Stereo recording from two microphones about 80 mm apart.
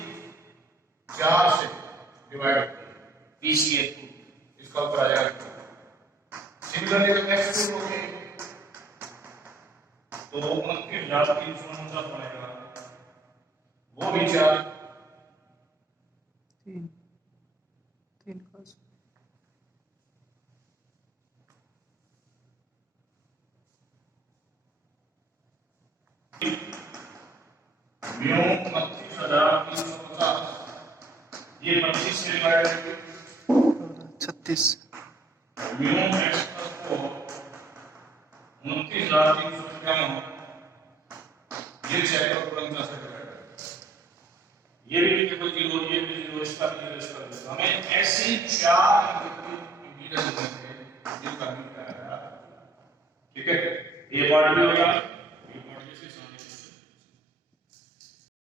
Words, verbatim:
चार से डिवाइड होती है, बी सी एच टू, इसका ऊपर आ जाएगा। सिमिलरली जब नेक्स्ट टू होंगे तो उनके लाभ की क्षमता बनेगा, वो भी चार तीन तीन का म्यू पच्चीस हजार तीन सौ पचास, ये पच्चीस से डिवाइड होगी छत्तीस, म्यू एक्स प्लस फोर उनतीस हजार तीन सौ इक्यावन, ये चैप्टर पूरा से डिवाइड है। ये भी केवल जीरो, ये भी जीरो, इसका भी जीरो, इसका भी। हमें ऐसी चार इंटीग्रल देंगे जिनका मिलता है, ठीक है। ए पार्ट भी होगा,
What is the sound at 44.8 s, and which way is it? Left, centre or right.
A man's voice, right.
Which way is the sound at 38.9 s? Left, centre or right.
Right.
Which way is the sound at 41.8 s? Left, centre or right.
Right.